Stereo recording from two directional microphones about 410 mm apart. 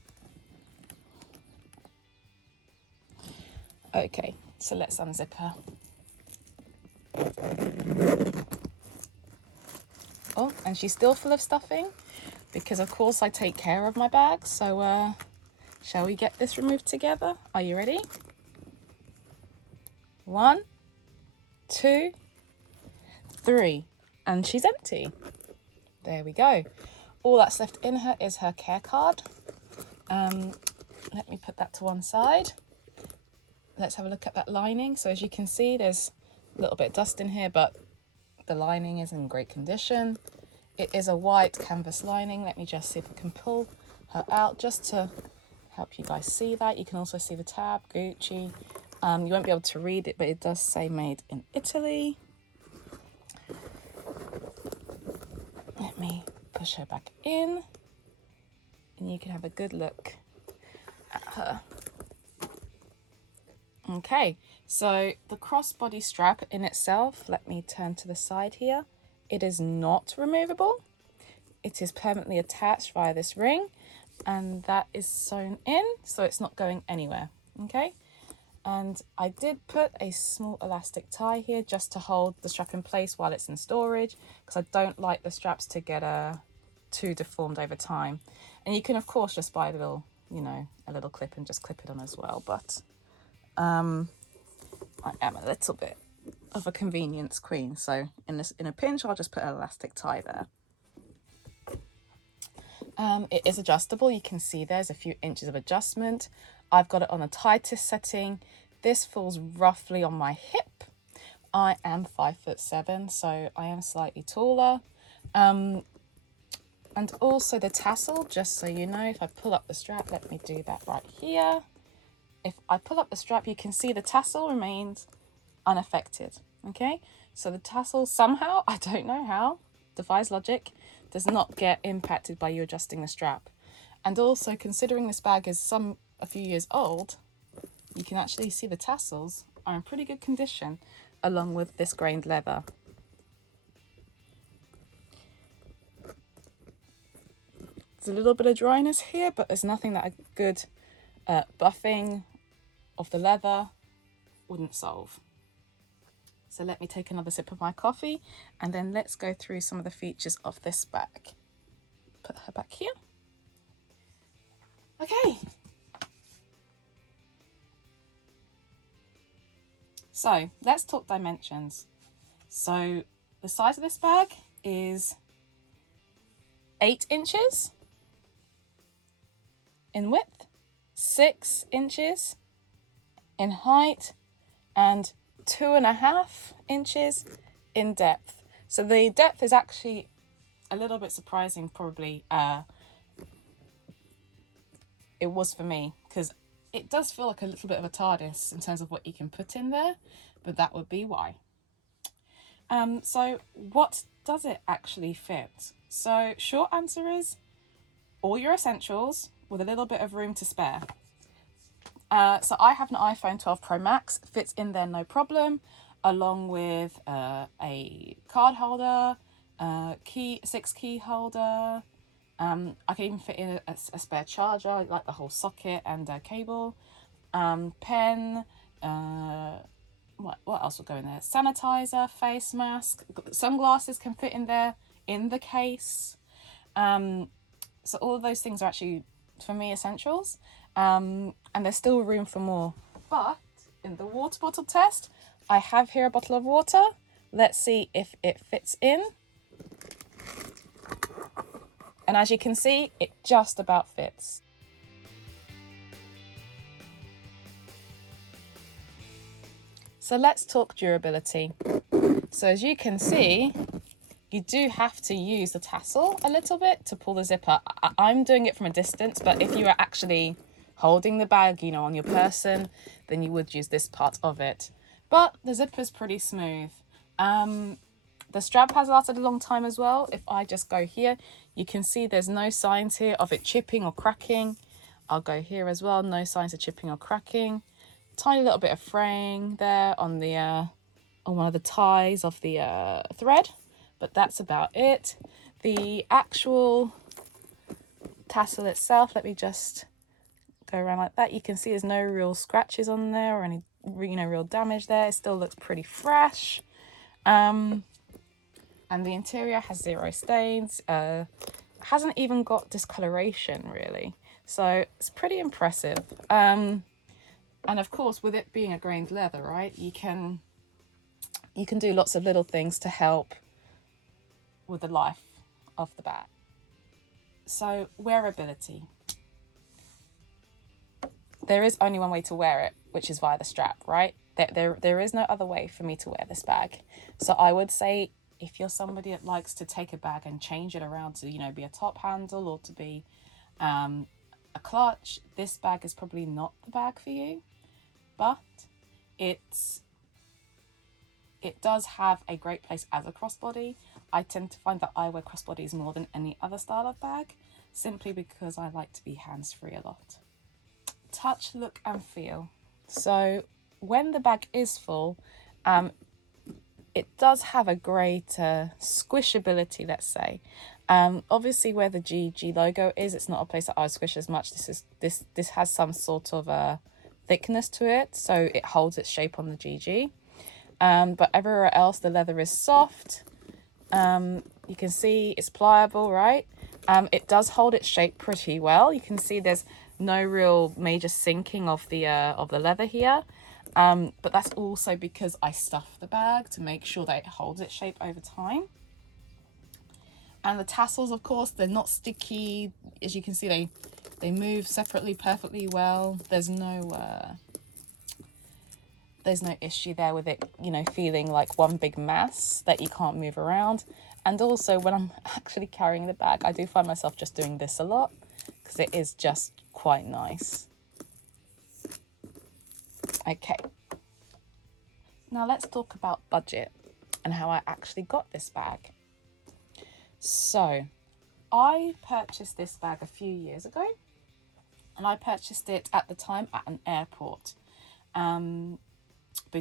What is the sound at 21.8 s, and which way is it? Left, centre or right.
Speech, right.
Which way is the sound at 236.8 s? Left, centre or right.
Centre.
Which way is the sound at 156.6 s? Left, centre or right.
Centre.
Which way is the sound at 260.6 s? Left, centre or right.
Right.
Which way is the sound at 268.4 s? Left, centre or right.
Right.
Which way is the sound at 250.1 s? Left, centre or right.
Centre.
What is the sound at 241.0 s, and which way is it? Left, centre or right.
A woman's voice, right.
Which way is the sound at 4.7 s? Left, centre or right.
Centre.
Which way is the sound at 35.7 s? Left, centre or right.
Right.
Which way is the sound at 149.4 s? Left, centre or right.
Right.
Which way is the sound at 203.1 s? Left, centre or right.
Centre.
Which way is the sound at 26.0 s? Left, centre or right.
Right.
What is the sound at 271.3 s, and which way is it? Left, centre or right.
Speech, right.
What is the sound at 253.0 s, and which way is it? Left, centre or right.
Speech, centre.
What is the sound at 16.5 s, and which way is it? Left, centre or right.
Speech, centre.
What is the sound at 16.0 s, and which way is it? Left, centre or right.
Speech, right.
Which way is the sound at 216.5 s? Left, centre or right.
Centre.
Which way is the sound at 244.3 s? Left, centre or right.
Centre.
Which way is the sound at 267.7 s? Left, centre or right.
Right.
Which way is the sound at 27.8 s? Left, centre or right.
Centre.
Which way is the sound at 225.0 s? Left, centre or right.
Centre.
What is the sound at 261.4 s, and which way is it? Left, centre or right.
Zipper, centre.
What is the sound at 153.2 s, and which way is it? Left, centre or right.
Speech, centre.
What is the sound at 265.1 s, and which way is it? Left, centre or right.
Speech, right.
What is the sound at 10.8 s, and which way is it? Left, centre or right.
Speech, right.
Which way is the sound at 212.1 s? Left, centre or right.
Centre.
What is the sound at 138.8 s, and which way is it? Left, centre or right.
Speech, centre.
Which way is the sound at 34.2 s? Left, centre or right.
Centre.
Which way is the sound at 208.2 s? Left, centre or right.
Centre.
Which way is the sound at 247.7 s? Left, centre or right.
Right.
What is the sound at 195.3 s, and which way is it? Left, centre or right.
Speech, centre.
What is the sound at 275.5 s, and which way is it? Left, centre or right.
Speech, centre.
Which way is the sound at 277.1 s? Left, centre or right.
Centre.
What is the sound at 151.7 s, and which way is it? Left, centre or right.
Speech, right.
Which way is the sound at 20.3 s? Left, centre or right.
Right.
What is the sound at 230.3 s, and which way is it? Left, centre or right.
Speech, centre.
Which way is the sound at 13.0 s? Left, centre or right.
Right.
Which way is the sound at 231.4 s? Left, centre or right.
Centre.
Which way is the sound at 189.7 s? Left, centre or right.
Centre.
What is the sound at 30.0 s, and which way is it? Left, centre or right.
Speech, right.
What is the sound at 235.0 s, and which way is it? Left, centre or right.
Speech, centre.